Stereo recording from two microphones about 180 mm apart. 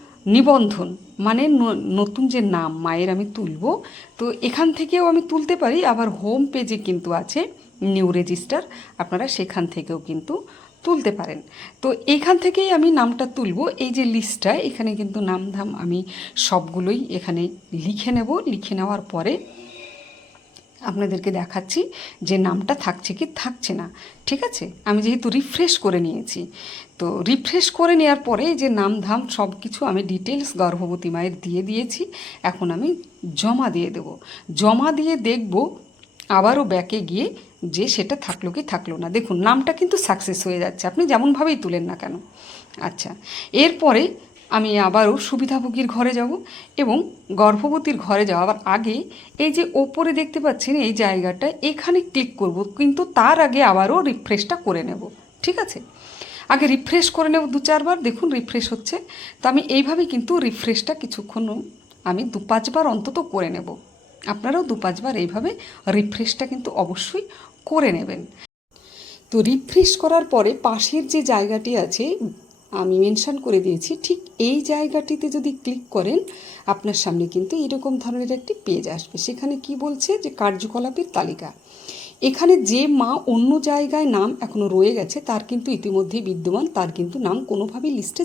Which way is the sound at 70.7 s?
40° right (ahead or behind).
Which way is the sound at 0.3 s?
10° right (ahead or behind).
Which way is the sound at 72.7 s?
10° right (ahead or behind).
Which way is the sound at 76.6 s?
15° right (ahead or behind).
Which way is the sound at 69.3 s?
10° right (ahead or behind).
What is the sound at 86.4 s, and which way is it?
Speech, 10° right (ahead or behind).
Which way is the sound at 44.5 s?
Centre (ahead or behind).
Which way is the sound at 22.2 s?
Centre (ahead or behind).